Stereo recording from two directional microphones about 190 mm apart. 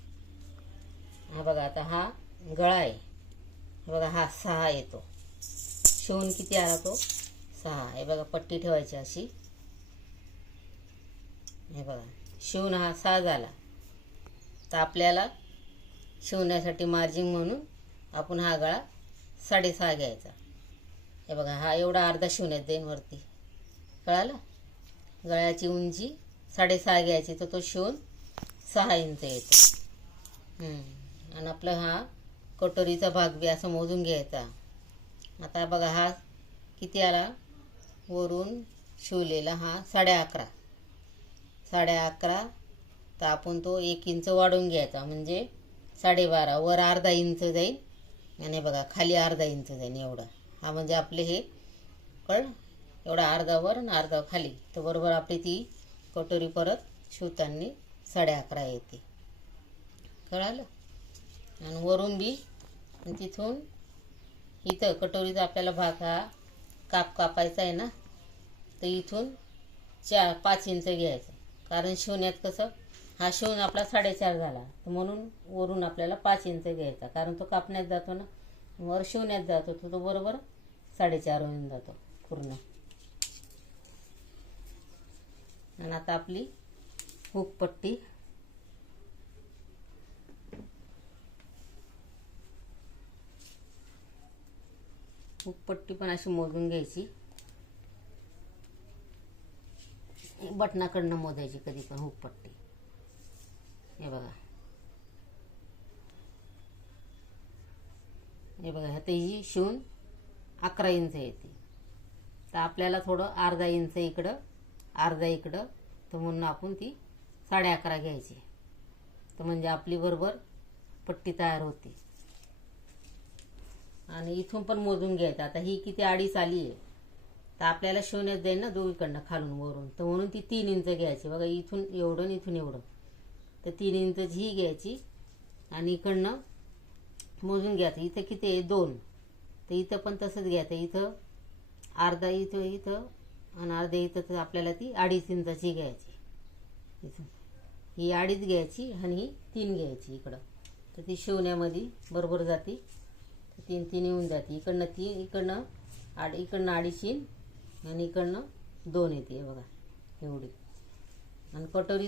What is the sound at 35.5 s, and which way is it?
Speech, 35° left (ahead or behind).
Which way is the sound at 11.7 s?
40° left (ahead or behind).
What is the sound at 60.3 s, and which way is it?
Speech, 40° left (ahead or behind).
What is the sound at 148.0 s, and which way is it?
Speech, 40° left (ahead or behind).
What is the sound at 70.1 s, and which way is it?
A woman's voice, 30° left (ahead or behind).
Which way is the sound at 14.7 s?
40° left (ahead or behind).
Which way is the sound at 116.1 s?
45° left (ahead or behind).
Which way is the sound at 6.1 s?
35° left (ahead or behind).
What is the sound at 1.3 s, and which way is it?
Speech, 40° left (ahead or behind).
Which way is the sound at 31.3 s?
35° left (ahead or behind).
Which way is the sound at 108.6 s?
45° left (ahead or behind).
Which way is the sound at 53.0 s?
40° left (ahead or behind).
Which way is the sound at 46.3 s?
40° left (ahead or behind).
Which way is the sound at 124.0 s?
25° left (ahead or behind).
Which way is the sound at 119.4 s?
45° left (ahead or behind).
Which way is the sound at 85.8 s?
40° left (ahead or behind).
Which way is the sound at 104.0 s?
45° left (ahead or behind).